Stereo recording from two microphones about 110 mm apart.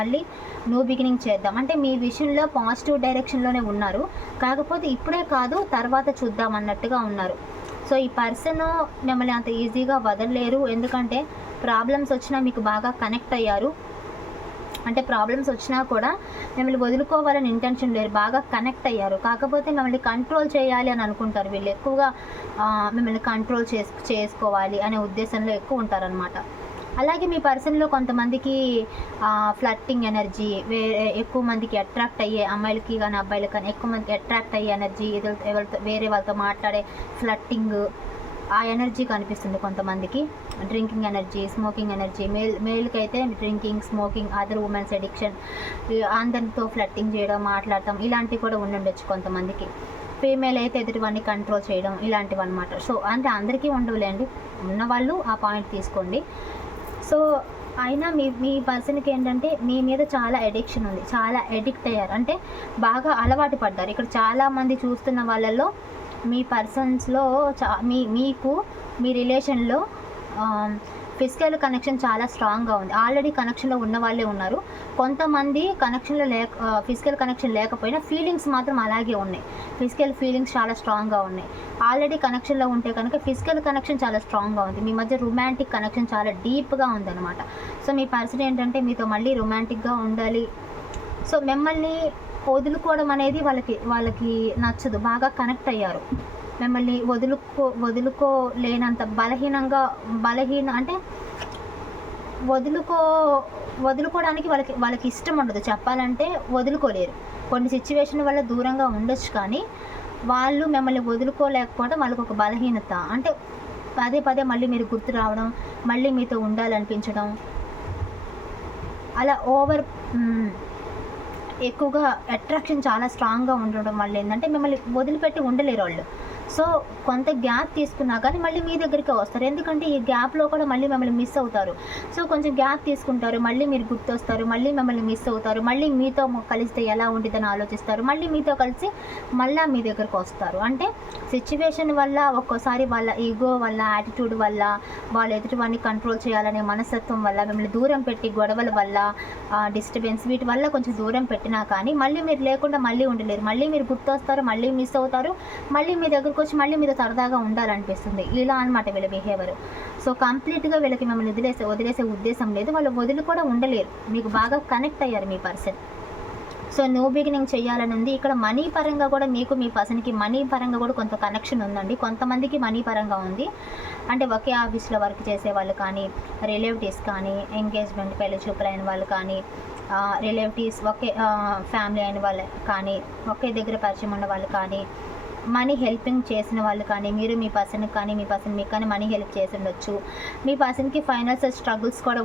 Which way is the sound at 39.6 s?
15° right (ahead or behind).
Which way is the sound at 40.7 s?
15° right (ahead or behind).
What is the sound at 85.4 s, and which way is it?
A woman's voice, 15° right (ahead or behind).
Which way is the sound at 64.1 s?
20° right (ahead or behind).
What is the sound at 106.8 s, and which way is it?
A woman's voice, 10° right (ahead or behind).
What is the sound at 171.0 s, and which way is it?
A woman's voice, 10° right (ahead or behind).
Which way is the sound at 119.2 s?
15° right (ahead or behind).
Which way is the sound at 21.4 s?
15° right (ahead or behind).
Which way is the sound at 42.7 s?
25° right (ahead or behind).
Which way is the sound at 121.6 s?
15° right (ahead or behind).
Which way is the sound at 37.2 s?
20° right (ahead or behind).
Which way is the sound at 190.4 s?
15° right (ahead or behind).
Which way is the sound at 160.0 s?
30° right (ahead or behind).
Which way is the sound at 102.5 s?
15° right (ahead or behind).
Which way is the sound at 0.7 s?
15° right (ahead or behind).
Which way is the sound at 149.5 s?
15° right (ahead or behind).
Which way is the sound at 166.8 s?
10° right (ahead or behind).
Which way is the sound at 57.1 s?
20° right (ahead or behind).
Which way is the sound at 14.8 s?
15° right (ahead or behind).